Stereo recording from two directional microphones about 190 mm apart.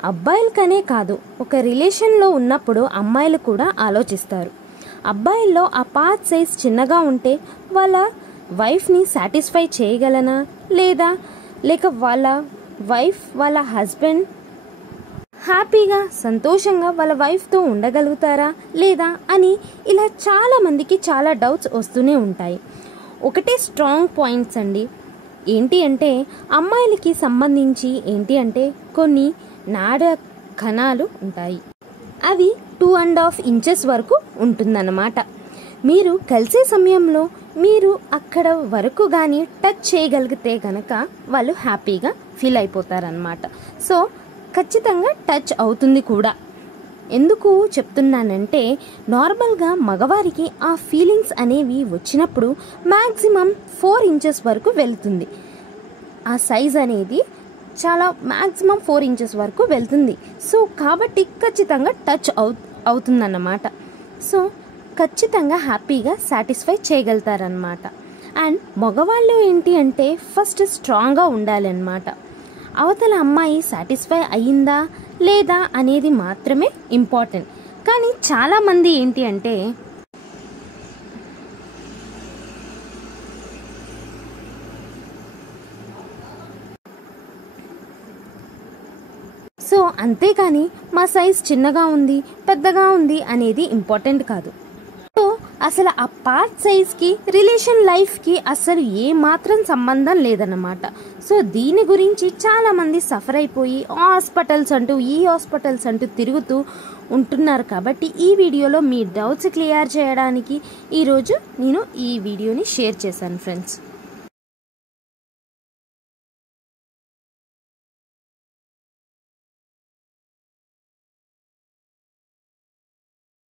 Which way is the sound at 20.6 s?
25° right (ahead or behind).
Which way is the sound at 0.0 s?
20° right (ahead or behind).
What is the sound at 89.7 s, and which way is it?
Speech, 20° right (ahead or behind).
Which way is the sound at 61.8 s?
20° right (ahead or behind).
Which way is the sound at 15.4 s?
10° right (ahead or behind).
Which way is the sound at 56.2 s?
20° right (ahead or behind).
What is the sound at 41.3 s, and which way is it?
A woman's voice, 20° right (ahead or behind).